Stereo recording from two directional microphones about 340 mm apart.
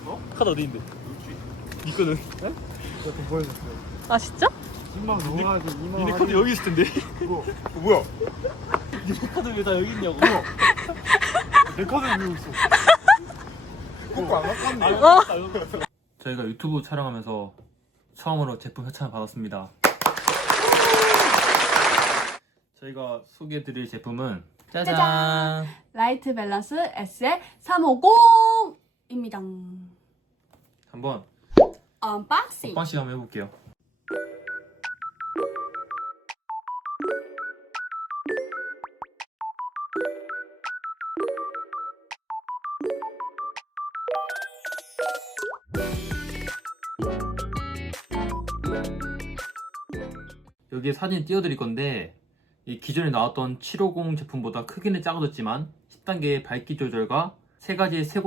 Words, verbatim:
어? 카드 어디인데? 니 거는? 네? 저 보여줬어요. 아 진짜? 이만 원 넘어가지고 이만 원. 니네 카드 여기 있을 텐데. 뭐? 어, 뭐야? 니네 카드 왜 다 여기 있냐고. 내 카드는 왜 여기 있어? 그거 안 갚았네. 어? 저희가 유튜브 촬영하면서 처음으로 제품 협찬을 받았습니다. 저희가 소개해드릴 제품은 짜잔! 짜잔! 라이트 밸런스 에스엘 삼오공입니다. 한번 언박싱! 언박싱 한번 해볼게요. 여기에 사진 띄워드릴 건데 이 기존에 나왔던 칠오공 제품보다 크기는 작아졌지만 십 단계의 밝기 조절과 세 가지의 색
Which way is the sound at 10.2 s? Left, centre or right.
Centre.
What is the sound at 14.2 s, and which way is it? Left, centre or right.
Speech, centre.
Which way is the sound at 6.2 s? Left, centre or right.
Left.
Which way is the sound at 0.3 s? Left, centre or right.
Left.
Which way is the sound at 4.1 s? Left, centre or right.
Centre.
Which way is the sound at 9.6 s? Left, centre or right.
Centre.